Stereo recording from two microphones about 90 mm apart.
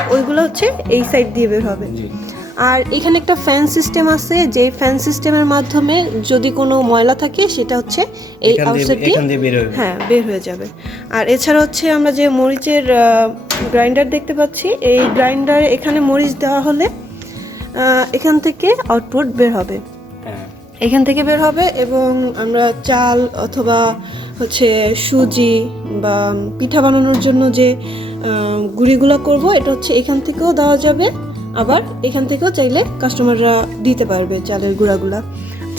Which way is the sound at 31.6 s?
80° right.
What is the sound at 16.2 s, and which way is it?
A woman's voice, 30° right (ahead or behind).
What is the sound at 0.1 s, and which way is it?
A woman's voice, 10° right (ahead or behind).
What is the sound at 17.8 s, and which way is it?
A child's voice, 35° right (ahead or behind).